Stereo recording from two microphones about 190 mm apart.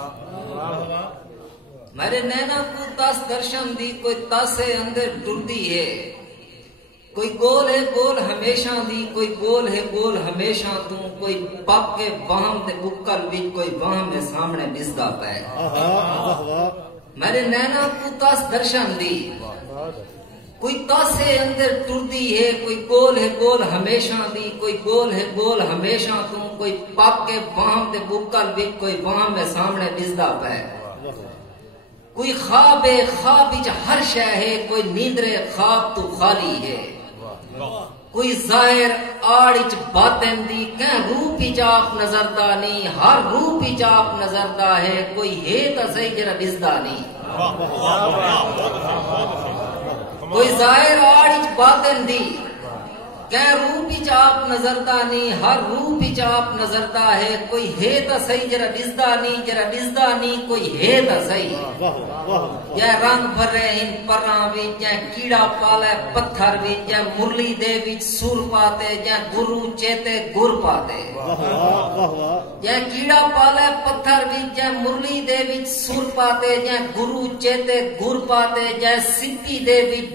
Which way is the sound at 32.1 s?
55° left (ahead or behind).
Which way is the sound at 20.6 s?
55° left (ahead or behind).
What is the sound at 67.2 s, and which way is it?
A man's voice, 55° left (ahead or behind).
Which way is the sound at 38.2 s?
55° left (ahead or behind).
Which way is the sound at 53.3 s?
55° left (ahead or behind).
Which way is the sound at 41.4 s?
55° left (ahead or behind).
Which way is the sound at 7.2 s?
55° left (ahead or behind).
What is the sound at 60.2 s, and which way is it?
A man's voice, 55° left (ahead or behind).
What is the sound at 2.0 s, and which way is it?
A man's voice, 55° left (ahead or behind).